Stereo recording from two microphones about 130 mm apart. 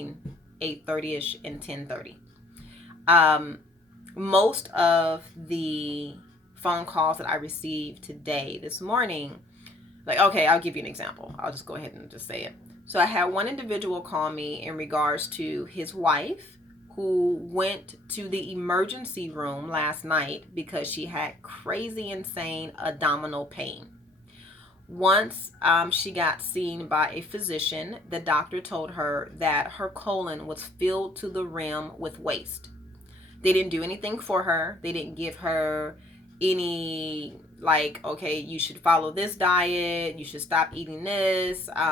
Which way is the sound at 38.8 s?
5° right (ahead or behind).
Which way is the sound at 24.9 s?
5° right (ahead or behind).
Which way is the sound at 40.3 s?
10° right (ahead or behind).